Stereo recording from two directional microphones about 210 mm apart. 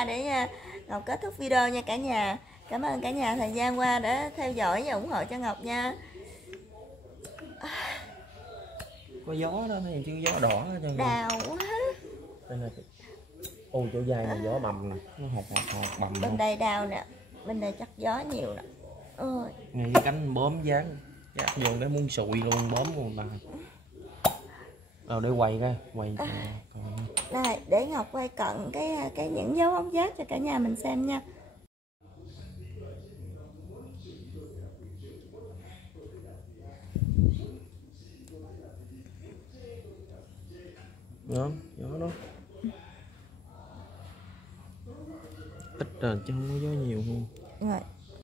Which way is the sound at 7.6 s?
Centre (ahead or behind).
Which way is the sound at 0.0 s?
Centre (ahead or behind).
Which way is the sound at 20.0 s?
40° right (ahead or behind).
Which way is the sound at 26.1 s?
15° right (ahead or behind).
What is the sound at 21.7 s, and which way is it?
Cutlery, 50° right (ahead or behind).